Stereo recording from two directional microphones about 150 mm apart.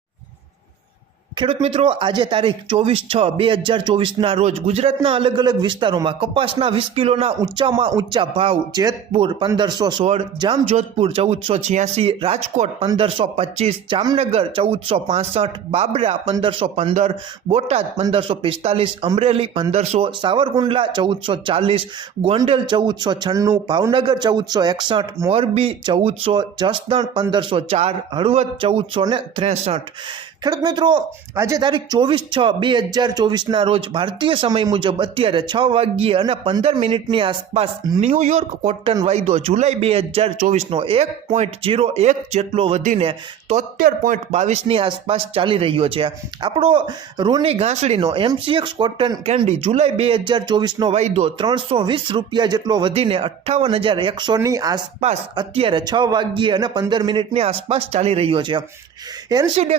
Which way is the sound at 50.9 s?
45° right (ahead or behind).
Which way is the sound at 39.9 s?
40° right (ahead or behind).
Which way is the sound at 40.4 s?
60° right (ahead or behind).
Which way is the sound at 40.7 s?
40° right (ahead or behind).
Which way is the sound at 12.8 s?
35° right (ahead or behind).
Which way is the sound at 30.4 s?
30° right (ahead or behind).